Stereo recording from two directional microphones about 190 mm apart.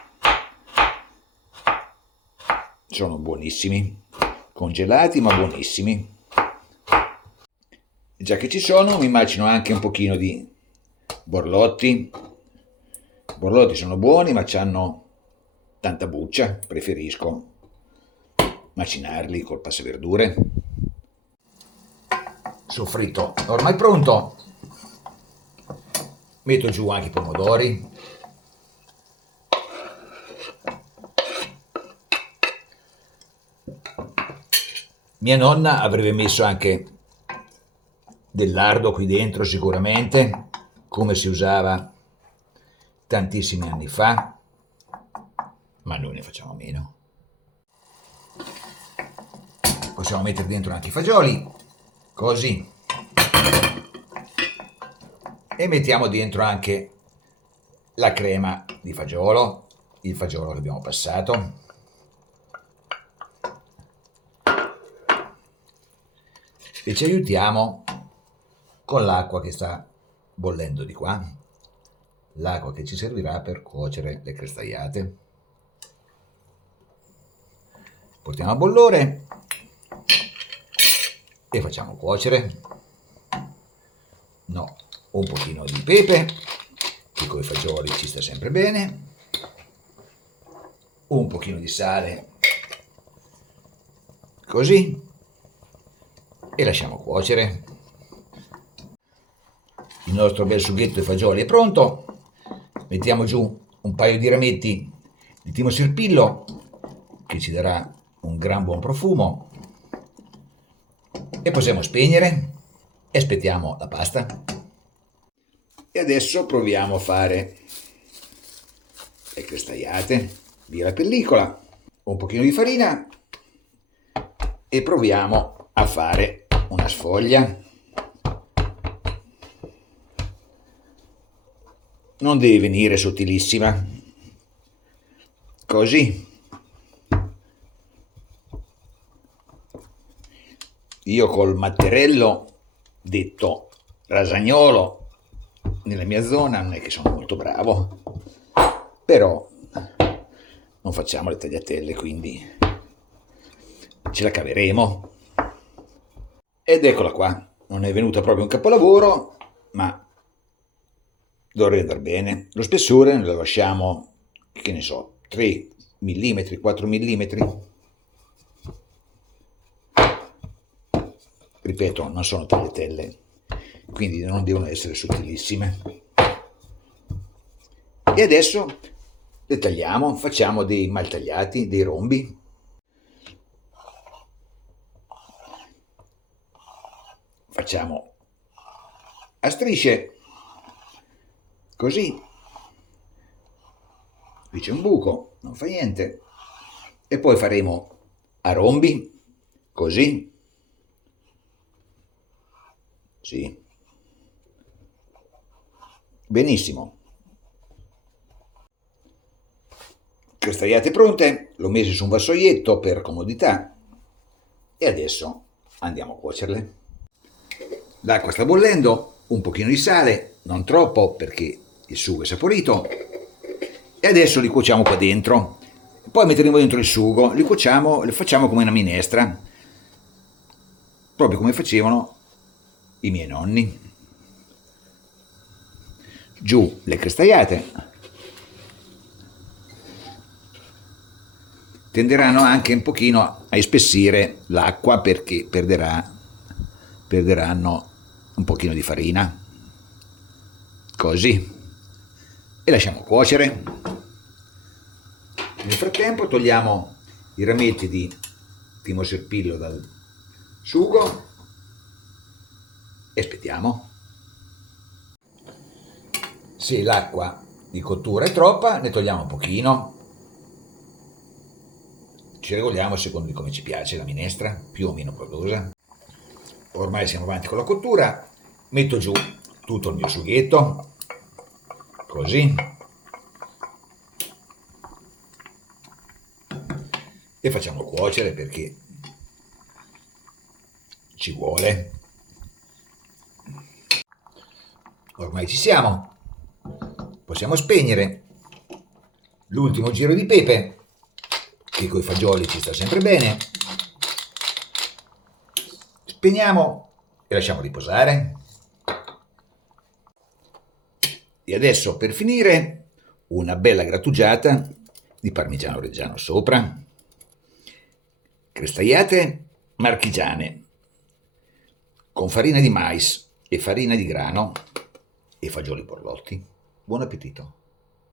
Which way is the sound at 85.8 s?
35° right (ahead or behind).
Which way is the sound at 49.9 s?
25° right (ahead or behind).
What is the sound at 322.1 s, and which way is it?
Speech, 40° right (ahead or behind).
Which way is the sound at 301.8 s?
40° right (ahead or behind).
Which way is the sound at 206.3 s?
40° left (ahead or behind).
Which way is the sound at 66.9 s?
30° right (ahead or behind).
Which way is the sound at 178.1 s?
45° left (ahead or behind).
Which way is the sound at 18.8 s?
45° left (ahead or behind).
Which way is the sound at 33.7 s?
45° right (ahead or behind).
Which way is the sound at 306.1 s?
40° right (ahead or behind).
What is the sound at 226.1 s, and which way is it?
Speech, 30° left (ahead or behind).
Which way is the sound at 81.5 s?
30° right (ahead or behind).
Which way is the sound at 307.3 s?
35° right (ahead or behind).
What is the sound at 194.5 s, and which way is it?
Speech, 60° left (ahead or behind).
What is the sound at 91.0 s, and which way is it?
Speech, 50° right (ahead or behind).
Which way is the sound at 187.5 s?
50° left (ahead or behind).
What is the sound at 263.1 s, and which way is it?
Speech, 60° left (ahead or behind).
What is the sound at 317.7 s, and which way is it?
Dishes, 40° right (ahead or behind).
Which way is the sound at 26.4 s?
40° right (ahead or behind).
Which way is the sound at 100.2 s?
35° right (ahead or behind).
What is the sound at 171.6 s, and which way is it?
Speech, 30° left (ahead or behind).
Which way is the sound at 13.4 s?
50° left (ahead or behind).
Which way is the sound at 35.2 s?
30° right (ahead or behind).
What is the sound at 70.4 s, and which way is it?
Speech, 35° right (ahead or behind).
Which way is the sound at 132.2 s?
40° left (ahead or behind).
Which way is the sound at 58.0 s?
30° right (ahead or behind).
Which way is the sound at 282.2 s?
30° right (ahead or behind).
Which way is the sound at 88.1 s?
40° right (ahead or behind).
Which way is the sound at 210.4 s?
35° left (ahead or behind).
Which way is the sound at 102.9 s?
35° right (ahead or behind).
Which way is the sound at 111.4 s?
40° right (ahead or behind).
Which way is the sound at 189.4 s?
55° left (ahead or behind).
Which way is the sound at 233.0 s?
55° left (ahead or behind).